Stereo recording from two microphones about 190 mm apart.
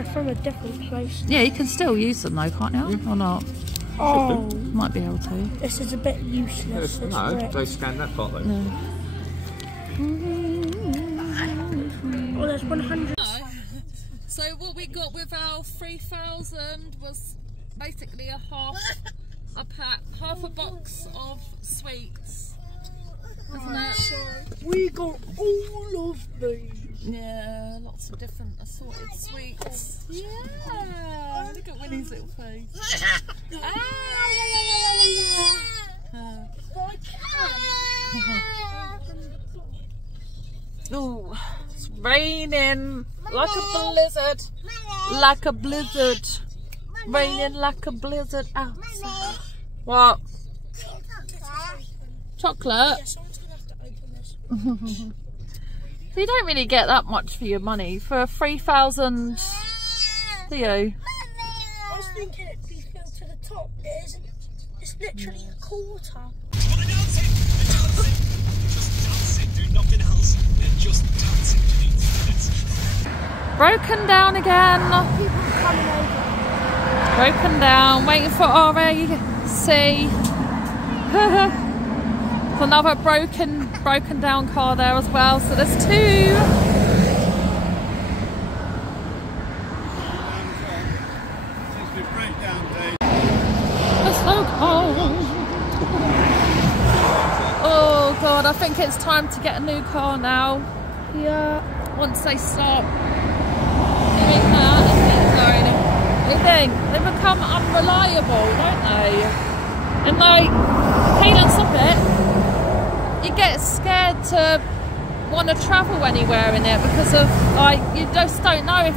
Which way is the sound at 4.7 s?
10° left (ahead or behind).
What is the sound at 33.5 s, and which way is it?
Speech, 50° right (ahead or behind).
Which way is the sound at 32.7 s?
Centre (ahead or behind).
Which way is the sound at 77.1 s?
5° left (ahead or behind).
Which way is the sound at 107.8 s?
25° left (ahead or behind).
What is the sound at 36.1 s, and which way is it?
Speech, 50° right (ahead or behind).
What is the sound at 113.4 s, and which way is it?
Speech, centre (ahead or behind).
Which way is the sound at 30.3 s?
50° right (ahead or behind).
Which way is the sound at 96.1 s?
55° right (ahead or behind).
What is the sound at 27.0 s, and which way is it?
Speech, 50° right (ahead or behind).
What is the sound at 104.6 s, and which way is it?
Vehicle, 25° left (ahead or behind).